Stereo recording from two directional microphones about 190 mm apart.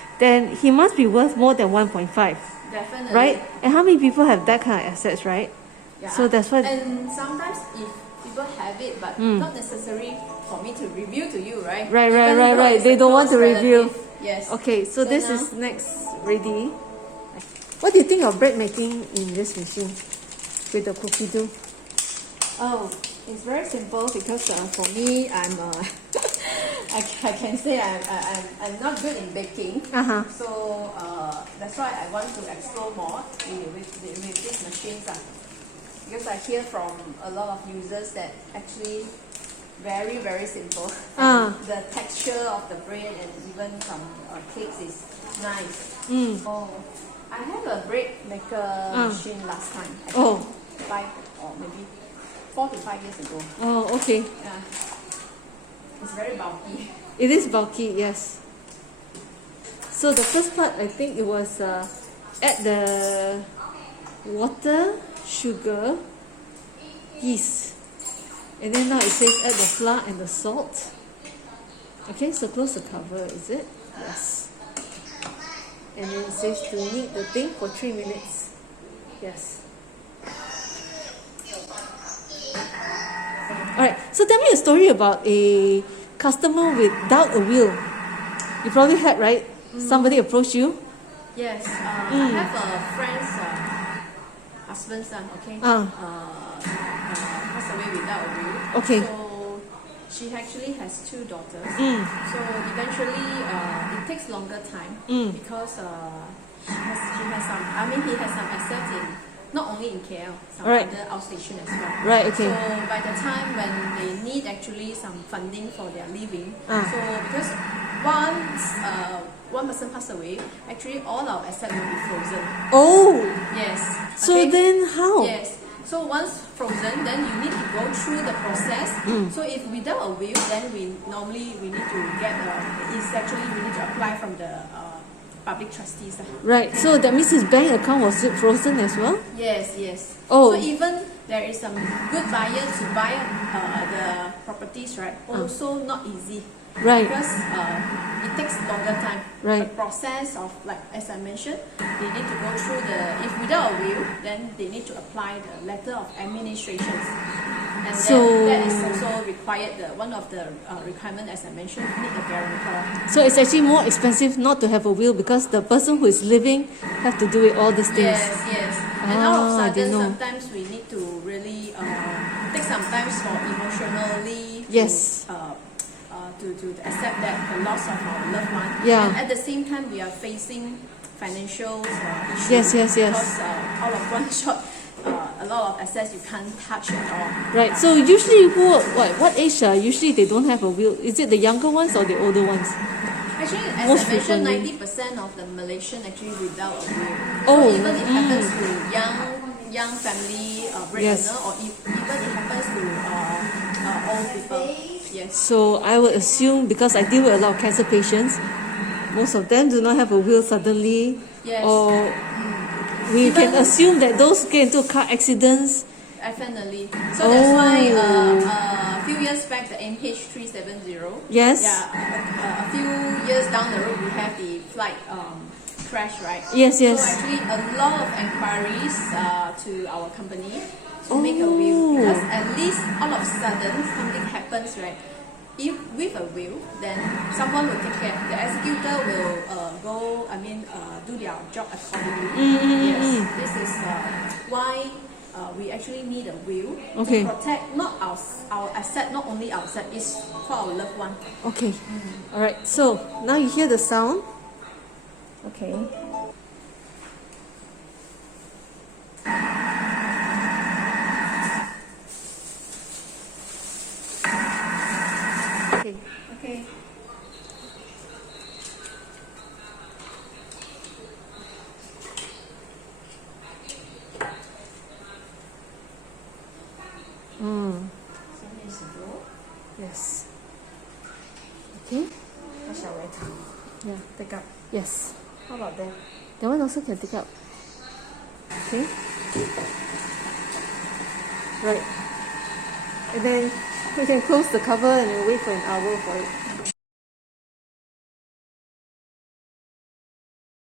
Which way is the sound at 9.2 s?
50° right (ahead or behind).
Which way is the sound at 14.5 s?
Centre (ahead or behind).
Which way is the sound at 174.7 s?
25° left (ahead or behind).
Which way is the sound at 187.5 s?
30° left (ahead or behind).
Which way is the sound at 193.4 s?
Centre (ahead or behind).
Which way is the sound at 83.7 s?
30° left (ahead or behind).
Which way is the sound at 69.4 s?
30° left (ahead or behind).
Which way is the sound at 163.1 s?
30° left (ahead or behind).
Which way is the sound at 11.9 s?
35° right (ahead or behind).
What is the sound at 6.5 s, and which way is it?
A woman's voice, 40° right (ahead or behind).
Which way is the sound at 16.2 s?
10° left (ahead or behind).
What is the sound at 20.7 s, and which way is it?
Speech, 15° left (ahead or behind).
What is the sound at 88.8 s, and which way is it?
A woman's voice, 20° left (ahead or behind).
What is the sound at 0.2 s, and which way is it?
A woman's voice, 40° right (ahead or behind).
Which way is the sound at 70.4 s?
35° left (ahead or behind).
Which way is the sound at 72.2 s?
35° left (ahead or behind).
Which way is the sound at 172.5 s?
Centre (ahead or behind).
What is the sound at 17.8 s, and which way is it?
Speech, 15° left (ahead or behind).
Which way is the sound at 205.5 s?
35° left (ahead or behind).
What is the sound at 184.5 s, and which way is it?
Speech, centre (ahead or behind).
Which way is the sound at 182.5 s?
30° left (ahead or behind).